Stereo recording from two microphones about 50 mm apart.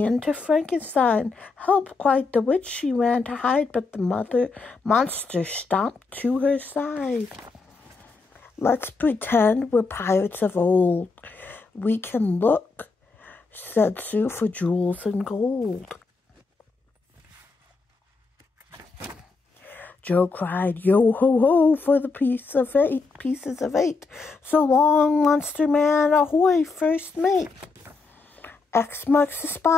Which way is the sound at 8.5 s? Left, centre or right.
Left.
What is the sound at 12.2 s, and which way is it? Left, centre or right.
Speech, left.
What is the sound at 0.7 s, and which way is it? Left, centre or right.
Speech, left.